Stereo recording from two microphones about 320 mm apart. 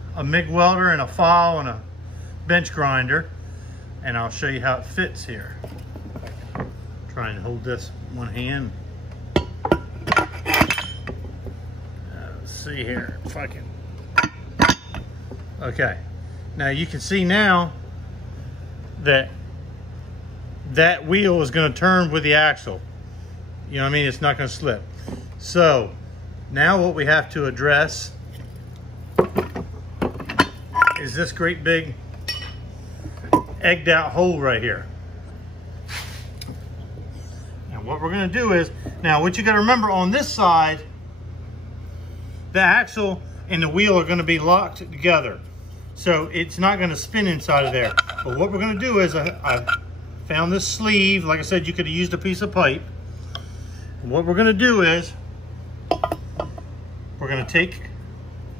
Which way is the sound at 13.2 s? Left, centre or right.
Centre.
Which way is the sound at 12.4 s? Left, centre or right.
Centre.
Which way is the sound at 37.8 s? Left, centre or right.
Centre.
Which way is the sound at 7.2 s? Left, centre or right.
Centre.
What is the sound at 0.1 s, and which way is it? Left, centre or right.
A man's voice, centre.